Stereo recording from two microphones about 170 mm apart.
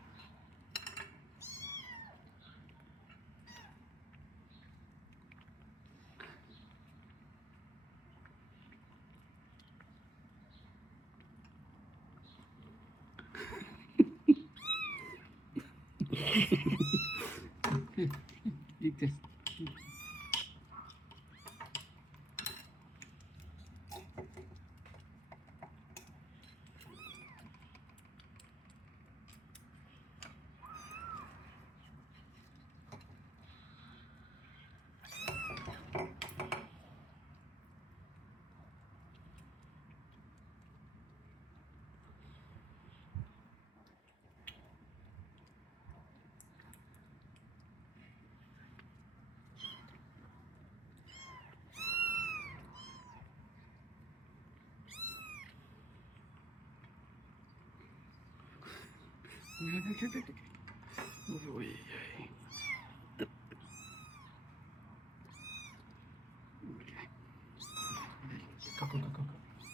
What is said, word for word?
İlk Ой-ой-ой. Какой, какой, какой.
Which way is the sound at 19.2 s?
15° left (ahead or behind).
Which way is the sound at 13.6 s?
15° left (ahead or behind).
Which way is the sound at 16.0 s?
10° left (ahead or behind).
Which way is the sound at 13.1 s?
Centre (ahead or behind).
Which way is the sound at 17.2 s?
10° left (ahead or behind).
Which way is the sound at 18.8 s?
20° left (ahead or behind).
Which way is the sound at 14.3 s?
5° left (ahead or behind).